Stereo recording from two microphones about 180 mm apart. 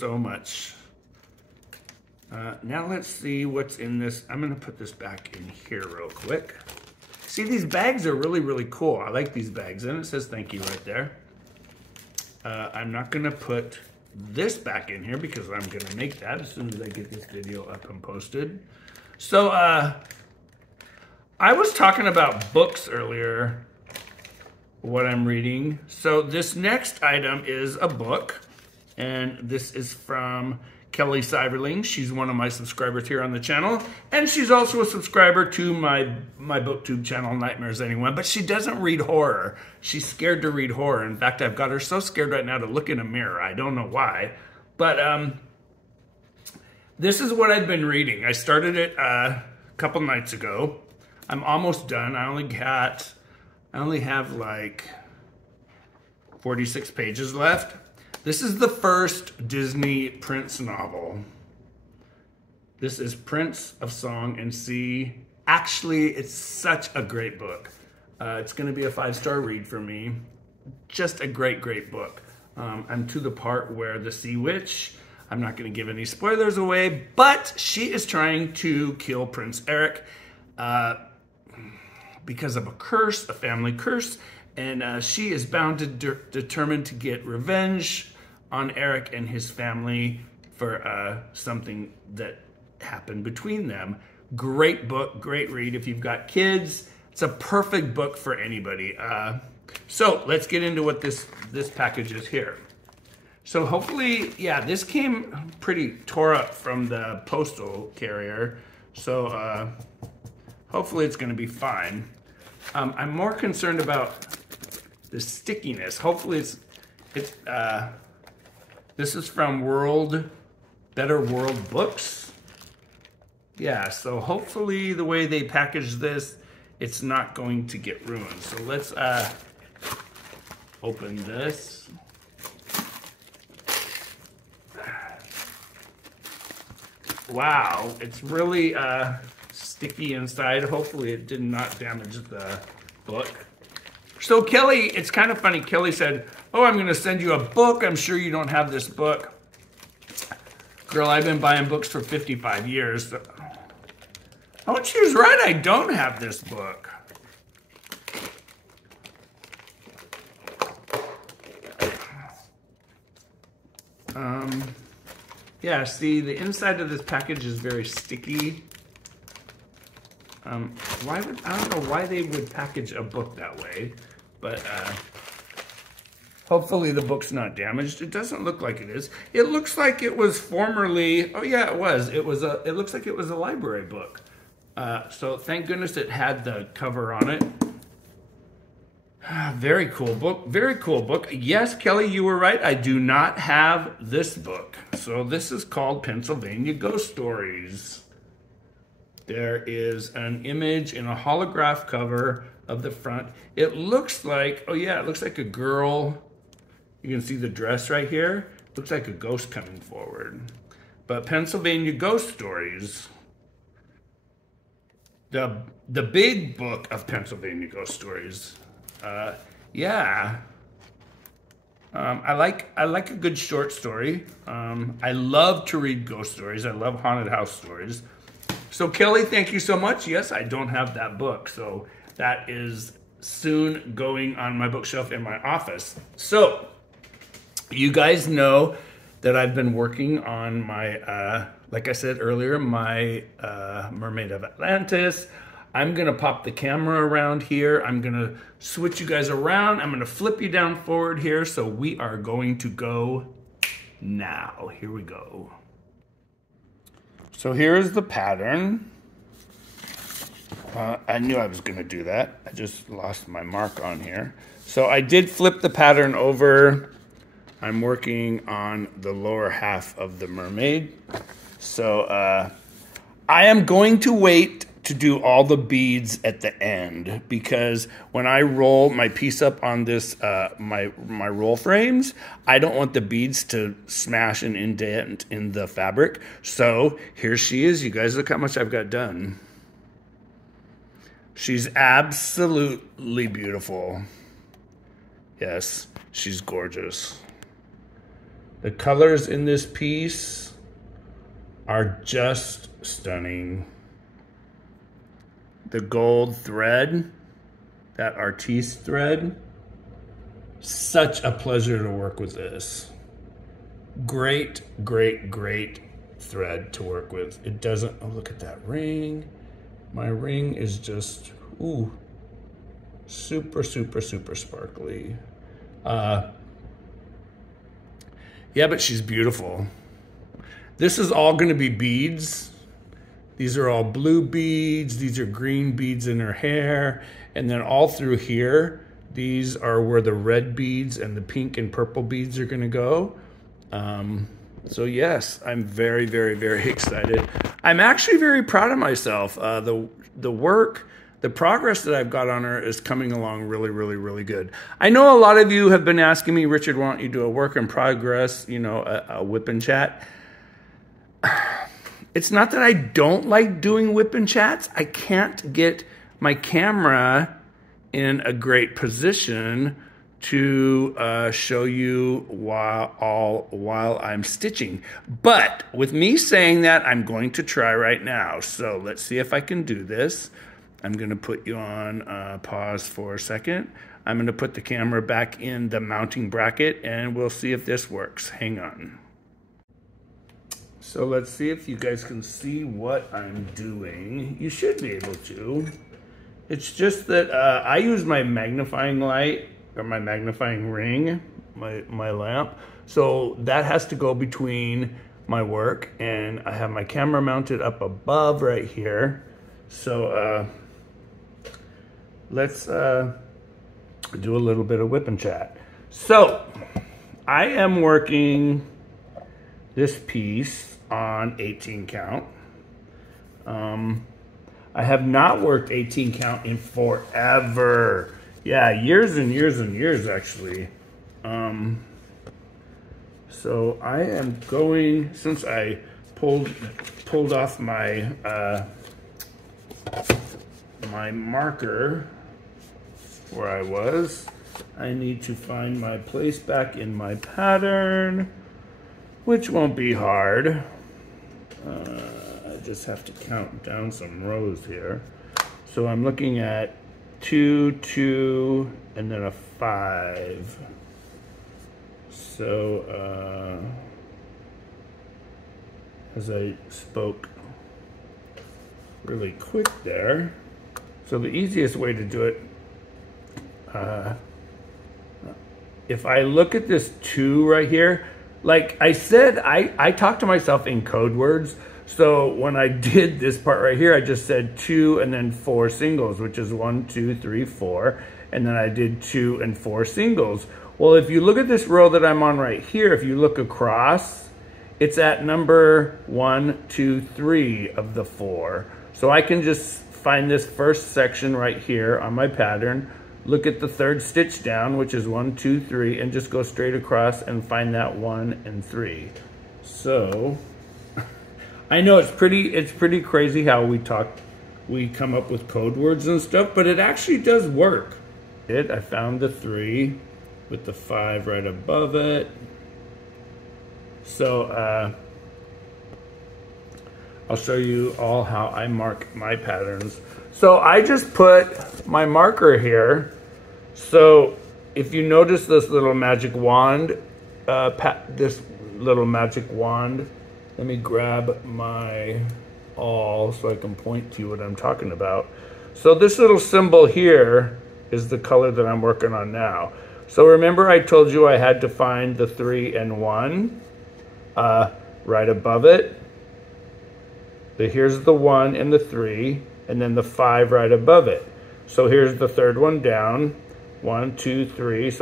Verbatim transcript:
so much. Uh, now let's see what's in this. I'm gonna put this back in here real quick. See, these bags are really, really cool. I like these bags, and it says thank you right there. Uh, I'm not gonna put this back in here because I'm gonna make that as soon as I get this video up and posted. So uh, I was talking about books earlier, what I'm reading. So this next item is a book, and this is from Kelly Seiberling. She's one of my subscribers here on the channel, and she's also a subscriber to my my booktube channel, Nightmares Anyone, but she doesn't read horror. She's scared to read horror. In fact, I've got her so scared right now to look in a mirror. I don't know why, but um, this is what I've been reading. I started it uh, a couple nights ago. I'm almost done. I only got, I only have like forty-six pages left. This is the first Disney Prince novel. This is Prince of Song and Sea. Actually, it's such a great book. Uh, it's gonna be a five-star read for me. Just a great, great book. Um, I'm to the part where the Sea Witch, I'm not gonna give any spoilers away, but she is trying to kill Prince Eric uh, because of a curse, a family curse, and uh, she is bound to de determined to get revenge on Eric and his family for uh, something that happened between them. Great book, great read. If you've got kids, it's a perfect book for anybody. Uh, so let's get into what this, this package is here. So hopefully, yeah, this came pretty tore up from the postal carrier. So uh, hopefully it's gonna be fine. Um, I'm more concerned about the stickiness. Hopefully it's, it's uh, this is from World, Better World Books. Yeah, so hopefully the way they package this, it's not going to get ruined. So let's uh, open this. Wow, it's really uh, sticky inside. Hopefully it did not damage the book. So Kelly, it's kind of funny, Kelly said, oh, I'm gonna send you a book. I'm sure you don't have this book. Girl, I've been buying books for fifty-five years. Oh, she was right, I don't have this book. Um, yeah, see, the inside of this package is very sticky. Um, why would, I don't know why they would package a book that way, but uh, hopefully the book's not damaged. It doesn't look like it is. It looks like it was formerly, oh yeah, it was. It was a, it looks like it was a library book. Uh, so thank goodness it had the cover on it. Very cool book, very cool book. Yes, Kelly, you were right. I do not have this book. So this is called Pennsylvania Ghost Stories. There is an image in a holograph cover of the front. It looks like, oh yeah, it looks like a girl. You can see the dress right here. It looks like a ghost coming forward. But Pennsylvania Ghost Stories, the, the big book of Pennsylvania Ghost Stories. Uh, yeah. Um, I like I like a good short story. Um, I love to read ghost stories. I love haunted house stories. So Kelly, thank you so much. Yes, I don't have that book. So that is soon going on my bookshelf in my office. So you guys know that I've been working on my, uh, like I said earlier, my uh, Mermaid of Atlantis. I'm gonna pop the camera around here. I'm gonna switch you guys around. I'm gonna flip you down forward here. So we are going to go now. Here we go. So here is the pattern. Uh, I knew I was gonna do that. I just lost my mark on here. So I did flip the pattern over. I'm working on the lower half of the mermaid. So uh, I am going to wait to do all the beads at the end, because when I roll my piece up on this, uh, my, my roll frames, I don't want the beads to smash and indent in the fabric. So here she is. You guys look how much I've got done. She's absolutely beautiful. Yes, she's gorgeous. The colors in this piece are just stunning. The gold thread, that artiste thread, such a pleasure to work with this. Great, great, great thread to work with. It doesn't, oh, look at that ring. My ring is just, ooh, super, super, super sparkly. Uh, yeah, but she's beautiful. This is all gonna be beads. These are all blue beads. These are green beads in her hair. And then all through here, these are where the red beads and the pink and purple beads are gonna go. Um, so yes, I'm very, very, very excited. I'm actually very proud of myself. Uh, the, the work, the progress that I've got on her is coming along really, really, really good. I know a lot of you have been asking me, Richard, why don't you do a work in progress, you know, a, a whip and chat. It's not that I don't like doing whip and chats. I can't get my camera in a great position to uh, show you while, all, while I'm stitching. But with me saying that, I'm going to try right now. So let's see if I can do this. I'm going to put you on uh, pause for a second. I'm going to put the camera back in the mounting bracket and we'll see if this works. Hang on. So let's see if you guys can see what I'm doing. You should be able to. It's just that uh, I use my magnifying light or my magnifying ring, my, my lamp. So that has to go between my work, and I have my camera mounted up above right here. So uh, let's uh, do a little bit of whip and chat. So I am working this piece on eighteen count. Um, I have not worked eighteen count in forever. Yeah, years and years and years actually. Um, so I am going, since I pulled pulled off my uh, my marker where I was, I need to find my place back in my pattern, which won't be hard. Uh, I just have to count down some rows here. So I'm looking at two, two, and then a five. So uh, as I spoke really quick there, so the easiest way to do it, uh, if I look at this two right here, like I said, I, I talk to myself in code words. So when I did this part right here, I just said two and then four singles, which is one, two, three, four. And then I did two and four singles. Well, if you look at this row that I'm on right here, if you look across, it's at number one, two, three of the four. So I can just find this first section right here on my pattern, look at the third stitch down, which is one, two, three, and just go straight across and find that one and three. So I know it's pretty, it's pretty crazy how we talk, we come up with code words and stuff, but it actually does work. It, I found the three with the five right above it. So uh, I'll show you all how I mark my patterns. So I just put my marker here. So if you notice this little magic wand, uh, pat, this little magic wand, let me grab my awl so I can point to what I'm talking about. So this little symbol here is the color that I'm working on now. So remember I told you I had to find the three and one uh, right above it. So here's the one and the three, and then the five right above it. So here's the third one down, one, two, three. So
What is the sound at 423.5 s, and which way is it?
Speech, 5° left (ahead or behind).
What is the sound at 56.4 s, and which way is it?
Speech, 5° right (ahead or behind).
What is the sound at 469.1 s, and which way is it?
Speech, 30° left (ahead or behind).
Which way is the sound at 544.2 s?
10° left (ahead or behind).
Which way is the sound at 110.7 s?
Centre (ahead or behind).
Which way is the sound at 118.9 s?
Centre (ahead or behind).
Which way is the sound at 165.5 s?
Centre (ahead or behind).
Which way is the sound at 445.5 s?
30° left (ahead or behind).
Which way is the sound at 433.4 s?
15° left (ahead or behind).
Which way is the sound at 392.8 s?
15° left (ahead or behind).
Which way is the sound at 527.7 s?
20° left (ahead or behind).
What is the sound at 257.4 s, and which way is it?
A man's voice, 5° left (ahead or behind).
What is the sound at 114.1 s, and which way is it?
Typewriter, 20° right (ahead or behind).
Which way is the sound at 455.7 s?
5° left (ahead or behind).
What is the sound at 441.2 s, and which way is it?
Speech, 25° right (ahead or behind).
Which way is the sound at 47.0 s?
10° right (ahead or behind).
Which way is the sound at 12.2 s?
Centre (ahead or behind).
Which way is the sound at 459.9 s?
25° left (ahead or behind).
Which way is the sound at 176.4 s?
15° right (ahead or behind).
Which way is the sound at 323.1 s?
Centre (ahead or behind).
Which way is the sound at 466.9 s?
10° left (ahead or behind).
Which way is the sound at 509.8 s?
25° left (ahead or behind).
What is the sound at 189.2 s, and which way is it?
Speech, 5° left (ahead or behind).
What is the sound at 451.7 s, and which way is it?
Speech, 25° left (ahead or behind).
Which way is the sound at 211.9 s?
5° right (ahead or behind).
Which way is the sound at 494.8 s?
10° left (ahead or behind).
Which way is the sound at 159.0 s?
5° right (ahead or behind).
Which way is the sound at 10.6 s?
10° right (ahead or behind).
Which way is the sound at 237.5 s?
Centre (ahead or behind).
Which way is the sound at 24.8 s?
10° right (ahead or behind).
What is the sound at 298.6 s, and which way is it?
Speech, centre (ahead or behind).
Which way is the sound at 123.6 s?
10° left (ahead or behind).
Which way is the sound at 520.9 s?
45° left (ahead or behind).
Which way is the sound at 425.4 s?
25° left (ahead or behind).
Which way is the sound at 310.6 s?
Centre (ahead or behind).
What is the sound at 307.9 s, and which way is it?
Speech, 10° right (ahead or behind).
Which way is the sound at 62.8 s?
Centre (ahead or behind).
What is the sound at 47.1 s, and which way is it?
Speech, 10° right (ahead or behind).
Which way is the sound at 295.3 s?
5° left (ahead or behind).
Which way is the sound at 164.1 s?
Centre (ahead or behind).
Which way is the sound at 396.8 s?
Centre (ahead or behind).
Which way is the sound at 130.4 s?
5° right (ahead or behind).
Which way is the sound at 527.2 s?
10° left (ahead or behind).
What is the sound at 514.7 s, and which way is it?
Speech, 50° left (ahead or behind).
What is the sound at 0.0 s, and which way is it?
Speech, 5° right (ahead or behind).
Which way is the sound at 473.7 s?
10° left (ahead or behind).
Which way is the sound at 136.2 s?
20° right (ahead or behind).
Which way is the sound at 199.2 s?
5° left (ahead or behind).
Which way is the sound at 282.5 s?
5° left (ahead or behind).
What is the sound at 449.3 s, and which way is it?
Speech, 5° left (ahead or behind).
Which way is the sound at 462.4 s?
40° left (ahead or behind).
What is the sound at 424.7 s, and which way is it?
Speech, 10° left (ahead or behind).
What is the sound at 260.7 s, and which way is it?
Speech, 5° left (ahead or behind).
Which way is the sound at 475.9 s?
5° left (ahead or behind).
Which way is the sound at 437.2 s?
10° right (ahead or behind).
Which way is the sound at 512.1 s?
10° left (ahead or behind).